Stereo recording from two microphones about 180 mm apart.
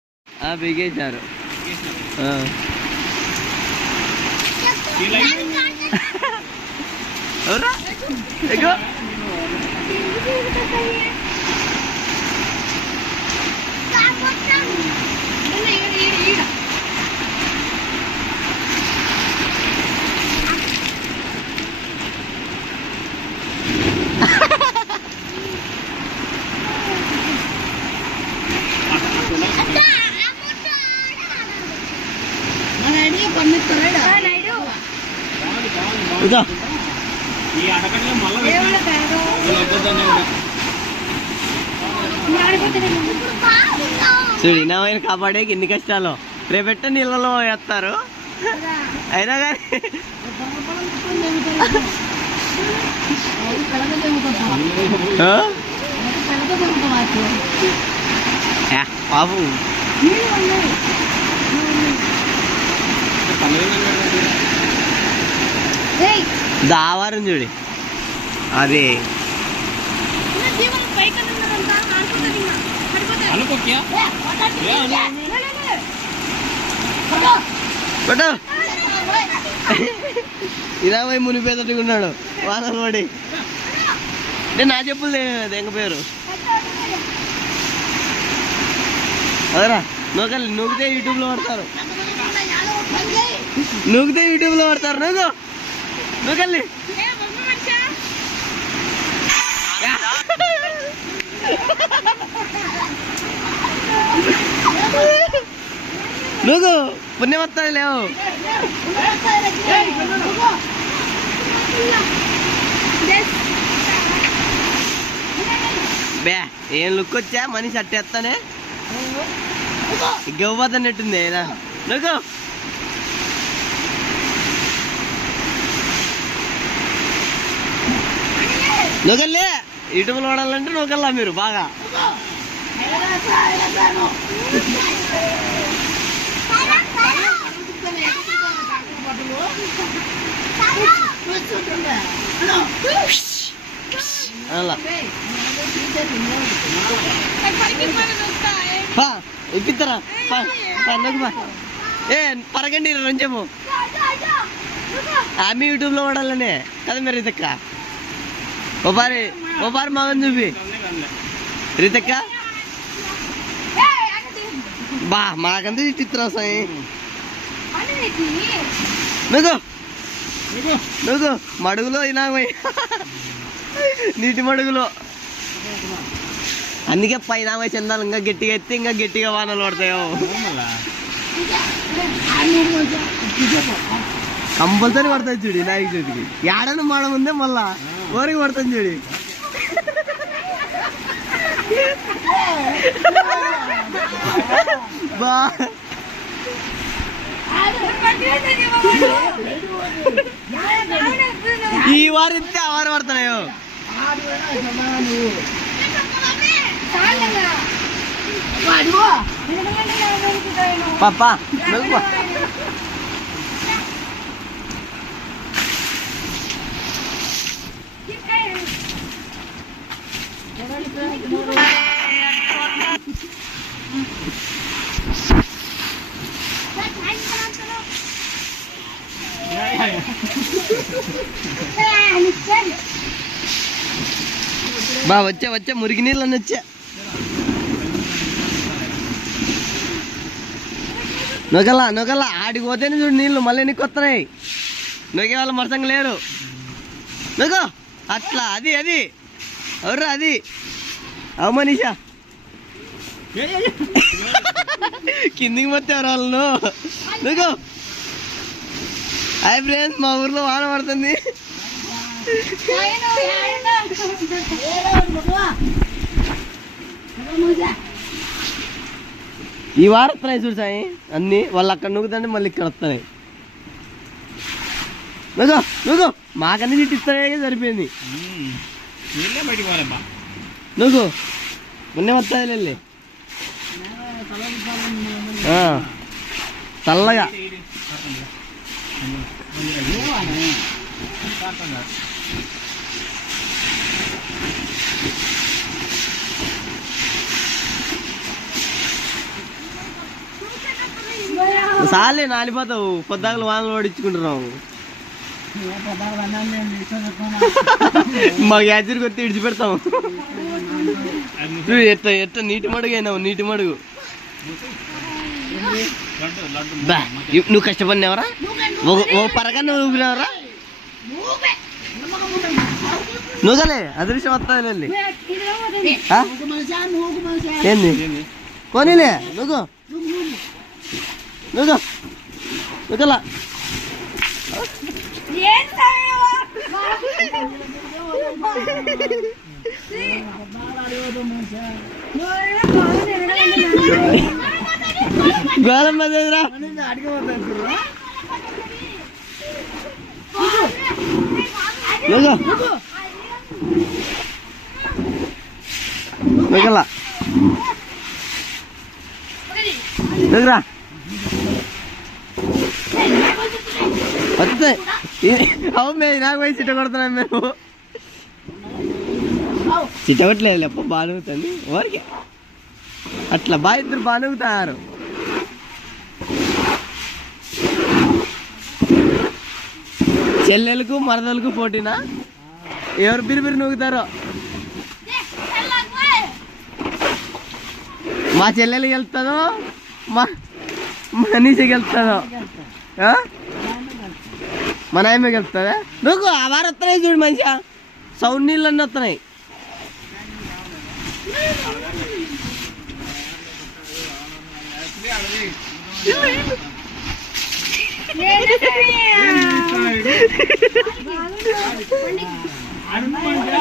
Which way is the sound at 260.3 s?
10° left (ahead or behind).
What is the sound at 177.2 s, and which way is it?
Speech, 20° left (ahead or behind).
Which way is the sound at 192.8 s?
10° right (ahead or behind).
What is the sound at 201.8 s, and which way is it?
A woman's voice, 45° left (ahead or behind).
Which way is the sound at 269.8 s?
10° right (ahead or behind).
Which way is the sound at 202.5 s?
20° left (ahead or behind).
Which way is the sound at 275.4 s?
15° left (ahead or behind).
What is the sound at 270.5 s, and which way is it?
Speech, 5° left (ahead or behind).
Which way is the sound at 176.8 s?
35° left (ahead or behind).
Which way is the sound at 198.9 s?
25° left (ahead or behind).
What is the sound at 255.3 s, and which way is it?
Speech, 30° left (ahead or behind).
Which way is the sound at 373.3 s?
35° left (ahead or behind).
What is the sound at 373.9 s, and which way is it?
Speech, 15° left (ahead or behind).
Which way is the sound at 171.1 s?
15° left (ahead or behind).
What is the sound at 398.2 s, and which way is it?
A man's voice, 25° left (ahead or behind).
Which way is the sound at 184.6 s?
20° right (ahead or behind).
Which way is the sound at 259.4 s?
35° left (ahead or behind).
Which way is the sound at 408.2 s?
Centre (ahead or behind).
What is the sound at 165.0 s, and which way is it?
Speech, 15° left (ahead or behind).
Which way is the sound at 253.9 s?
40° left (ahead or behind).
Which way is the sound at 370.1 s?
40° left (ahead or behind).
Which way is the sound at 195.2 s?
20° right (ahead or behind).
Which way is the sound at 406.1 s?
10° left (ahead or behind).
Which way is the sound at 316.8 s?
Centre (ahead or behind).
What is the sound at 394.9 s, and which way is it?
Speech, 20° left (ahead or behind).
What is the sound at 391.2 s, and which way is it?
Speech, 10° left (ahead or behind).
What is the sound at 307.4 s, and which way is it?
Speech, centre (ahead or behind).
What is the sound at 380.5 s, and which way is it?
Speech, 35° left (ahead or behind).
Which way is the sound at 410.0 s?
15° left (ahead or behind).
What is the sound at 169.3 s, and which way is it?
Speech, 10° left (ahead or behind).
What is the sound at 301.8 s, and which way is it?
Speech, 10° right (ahead or behind).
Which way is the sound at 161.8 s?
25° left (ahead or behind).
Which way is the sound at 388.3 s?
25° left (ahead or behind).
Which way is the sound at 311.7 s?
5° right (ahead or behind).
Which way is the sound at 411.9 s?
15° left (ahead or behind).